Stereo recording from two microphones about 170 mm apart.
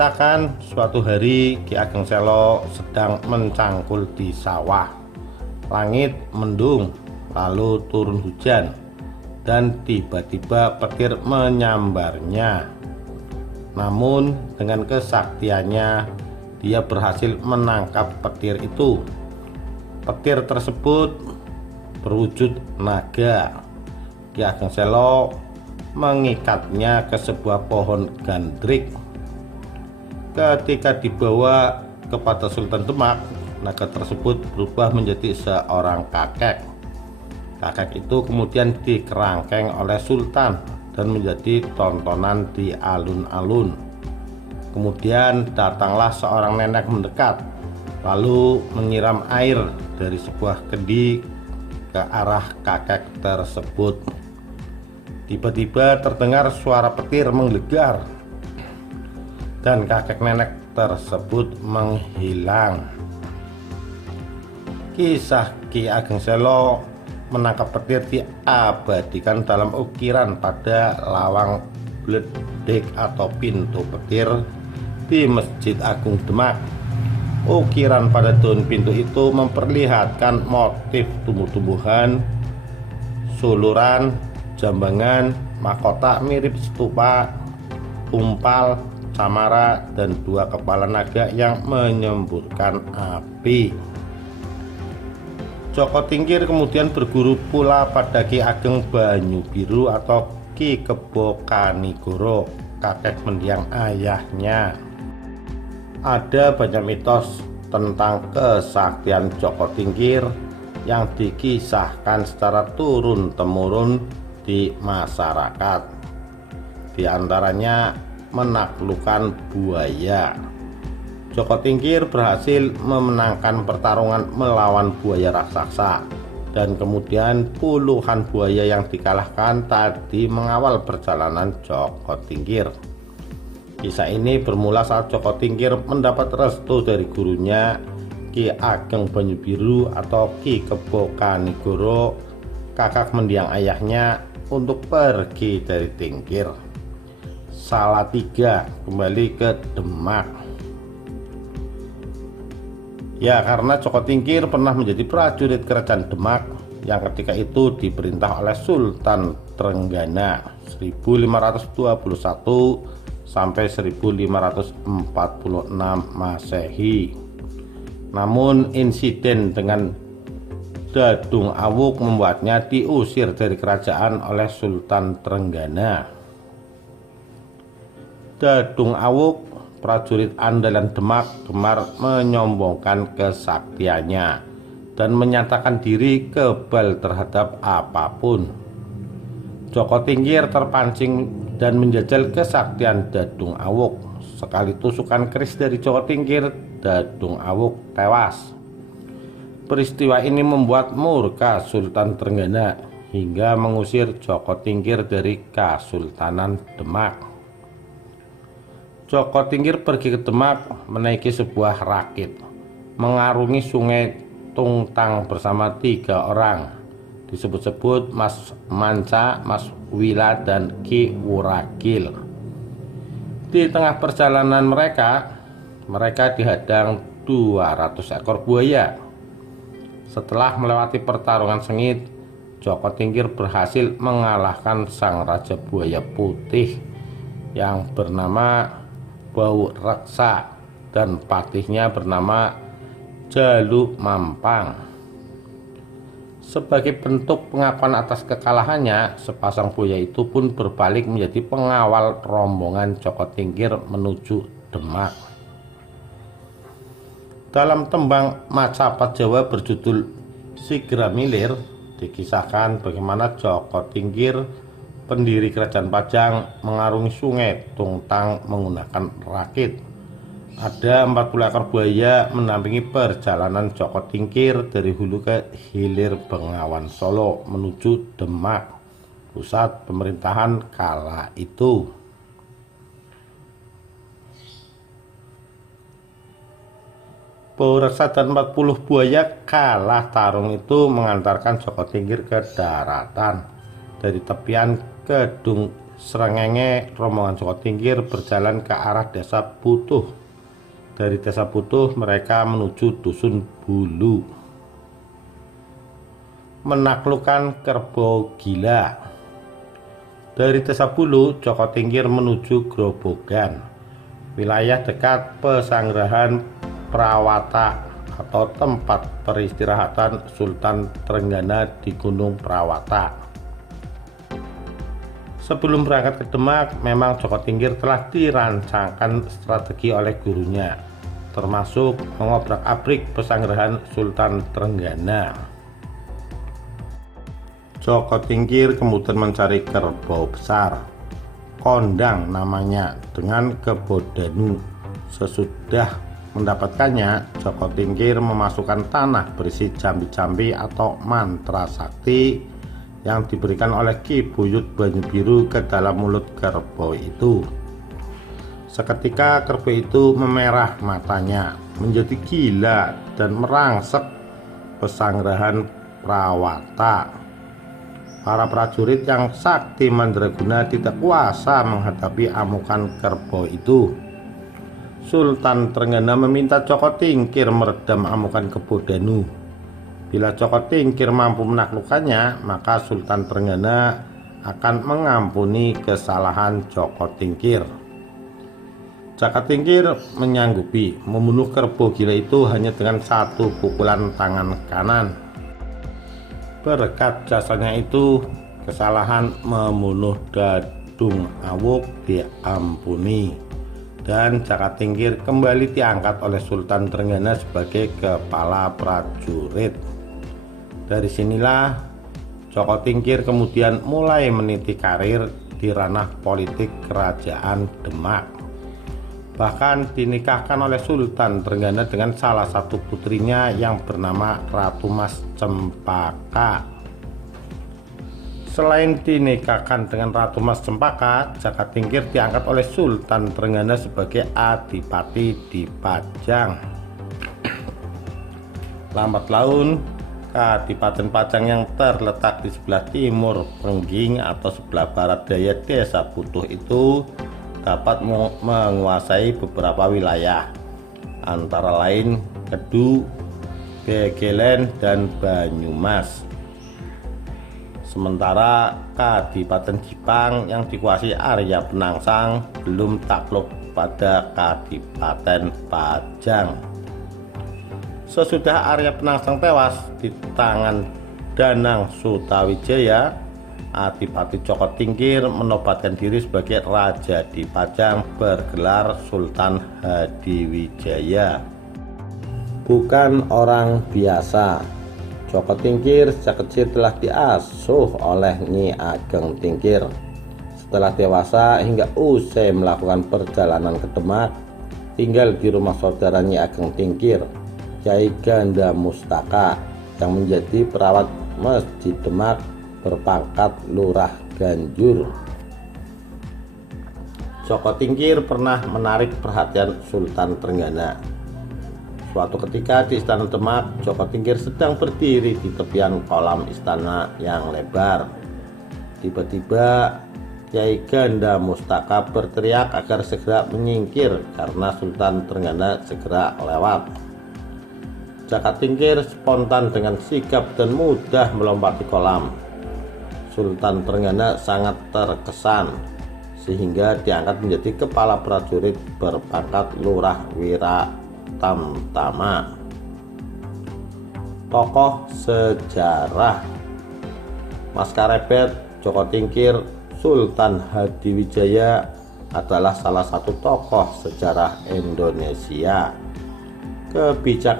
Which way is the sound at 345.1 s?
25° right (ahead or behind).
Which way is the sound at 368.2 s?
20° right (ahead or behind).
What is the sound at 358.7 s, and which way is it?
Speech, 25° right (ahead or behind).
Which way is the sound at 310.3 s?
35° right (ahead or behind).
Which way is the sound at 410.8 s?
45° right (ahead or behind).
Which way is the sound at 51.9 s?
40° right (ahead or behind).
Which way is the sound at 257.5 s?
40° right (ahead or behind).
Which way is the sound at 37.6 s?
40° right (ahead or behind).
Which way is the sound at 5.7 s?
35° right (ahead or behind).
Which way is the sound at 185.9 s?
35° right (ahead or behind).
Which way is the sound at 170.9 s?
35° right (ahead or behind).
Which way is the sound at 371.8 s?
20° right (ahead or behind).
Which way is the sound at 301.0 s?
45° right (ahead or behind).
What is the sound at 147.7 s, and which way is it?
A man's voice, 35° right (ahead or behind).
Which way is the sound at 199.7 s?
40° right (ahead or behind).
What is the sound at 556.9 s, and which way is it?
Speech, 20° right (ahead or behind).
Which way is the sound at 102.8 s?
45° right (ahead or behind).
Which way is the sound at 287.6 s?
40° right (ahead or behind).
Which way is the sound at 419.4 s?
45° right (ahead or behind).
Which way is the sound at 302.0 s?
40° right (ahead or behind).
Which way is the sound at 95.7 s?
45° right (ahead or behind).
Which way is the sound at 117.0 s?
35° right (ahead or behind).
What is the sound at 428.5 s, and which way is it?
Speech, 55° right (ahead or behind).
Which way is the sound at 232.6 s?
40° right (ahead or behind).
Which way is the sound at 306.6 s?
35° right (ahead or behind).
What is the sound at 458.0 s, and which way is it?
Speech, 50° right (ahead or behind).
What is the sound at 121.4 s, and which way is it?
Speech, 35° right (ahead or behind).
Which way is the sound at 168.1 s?
30° right (ahead or behind).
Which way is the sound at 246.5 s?
35° right (ahead or behind).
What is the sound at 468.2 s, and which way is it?
Speech, 50° right (ahead or behind).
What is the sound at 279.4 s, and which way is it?
A man's voice, 40° right (ahead or behind).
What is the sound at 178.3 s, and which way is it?
A man's voice, 35° right (ahead or behind).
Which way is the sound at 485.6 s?
20° right (ahead or behind).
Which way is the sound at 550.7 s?
20° right (ahead or behind).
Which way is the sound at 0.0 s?
45° right (ahead or behind).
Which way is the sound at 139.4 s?
40° right (ahead or behind).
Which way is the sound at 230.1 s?
45° right (ahead or behind).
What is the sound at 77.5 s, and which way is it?
A man's voice, 40° right (ahead or behind).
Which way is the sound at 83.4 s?
40° right (ahead or behind).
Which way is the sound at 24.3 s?
40° right (ahead or behind).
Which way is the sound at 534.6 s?
20° right (ahead or behind).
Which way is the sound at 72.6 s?
40° right (ahead or behind).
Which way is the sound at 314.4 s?
35° right (ahead or behind).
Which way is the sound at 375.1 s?
30° right (ahead or behind).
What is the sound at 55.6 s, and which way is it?
Speech, 45° right (ahead or behind).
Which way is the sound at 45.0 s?
40° right (ahead or behind).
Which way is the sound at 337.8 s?
25° right (ahead or behind).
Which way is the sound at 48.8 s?
40° right (ahead or behind).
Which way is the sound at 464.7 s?
50° right (ahead or behind).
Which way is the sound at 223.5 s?
35° right (ahead or behind).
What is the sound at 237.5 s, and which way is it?
Speech, 40° right (ahead or behind).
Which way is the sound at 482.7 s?
20° right (ahead or behind).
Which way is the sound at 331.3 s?
35° right (ahead or behind).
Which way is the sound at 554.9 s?
20° right (ahead or behind).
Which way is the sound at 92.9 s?
40° right (ahead or behind).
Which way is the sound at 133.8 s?
40° right (ahead or behind).